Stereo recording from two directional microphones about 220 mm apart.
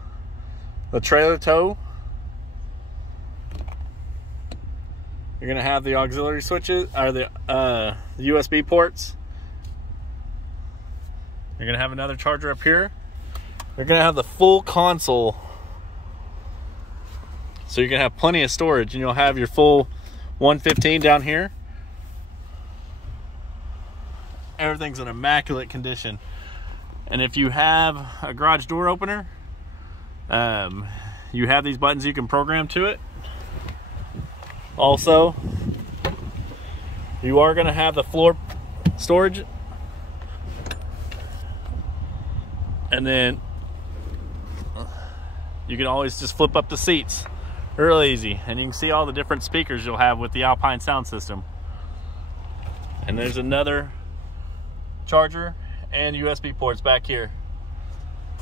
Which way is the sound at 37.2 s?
10° right (ahead or behind).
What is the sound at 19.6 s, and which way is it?
Speech, centre (ahead or behind).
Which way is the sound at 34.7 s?
10° right (ahead or behind).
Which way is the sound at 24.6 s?
Centre (ahead or behind).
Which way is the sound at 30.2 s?
15° right (ahead or behind).